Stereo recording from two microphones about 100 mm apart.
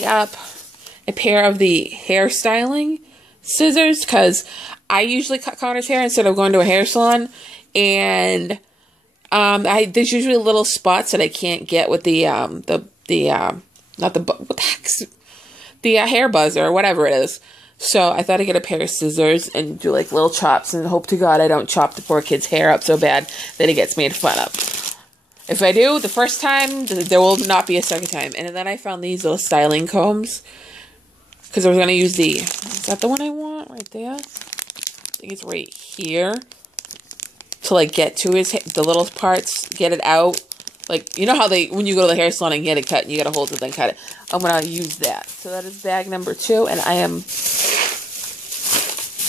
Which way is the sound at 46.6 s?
15° left (ahead or behind).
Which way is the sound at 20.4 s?
20° left (ahead or behind).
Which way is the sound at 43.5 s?
10° left (ahead or behind).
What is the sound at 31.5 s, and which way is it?
Speech, 5° right (ahead or behind).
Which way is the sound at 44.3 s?
25° left (ahead or behind).